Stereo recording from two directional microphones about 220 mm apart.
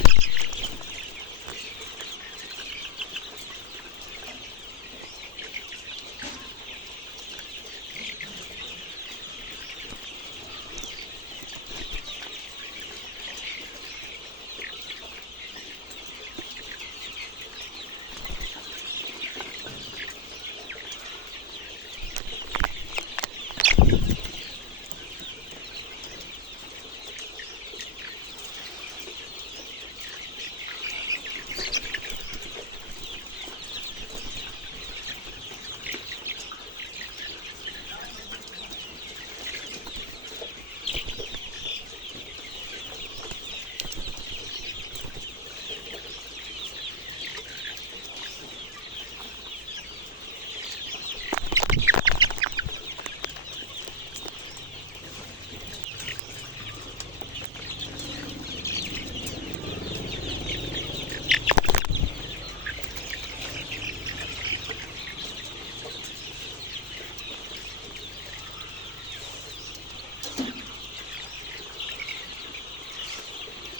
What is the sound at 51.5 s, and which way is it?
Chicken, 15° right (ahead or behind).